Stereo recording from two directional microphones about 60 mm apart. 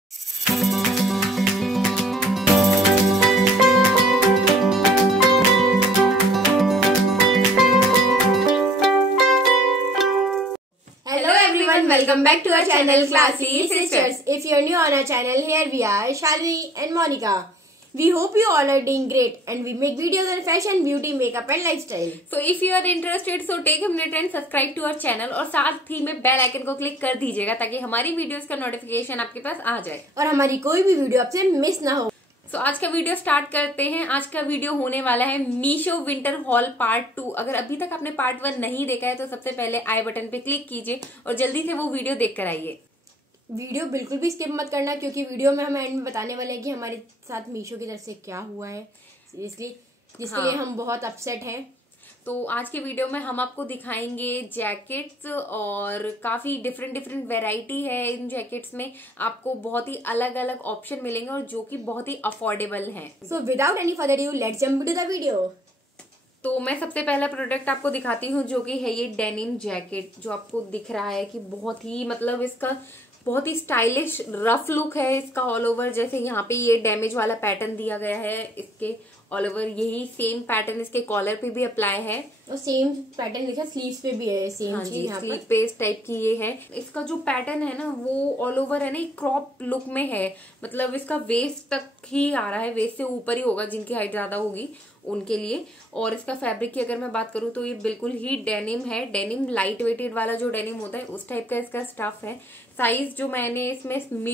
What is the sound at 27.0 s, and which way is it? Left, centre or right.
A woman's voice, left.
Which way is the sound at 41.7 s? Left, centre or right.
Left.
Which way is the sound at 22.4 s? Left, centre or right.
Left.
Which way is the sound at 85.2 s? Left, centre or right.
Left.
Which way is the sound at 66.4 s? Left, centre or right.
Left.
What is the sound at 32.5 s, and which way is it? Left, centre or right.
A woman's voice, left.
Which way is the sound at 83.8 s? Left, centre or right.
Right.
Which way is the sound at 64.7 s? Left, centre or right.
Right.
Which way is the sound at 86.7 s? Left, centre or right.
Centre.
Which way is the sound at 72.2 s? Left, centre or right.
Left.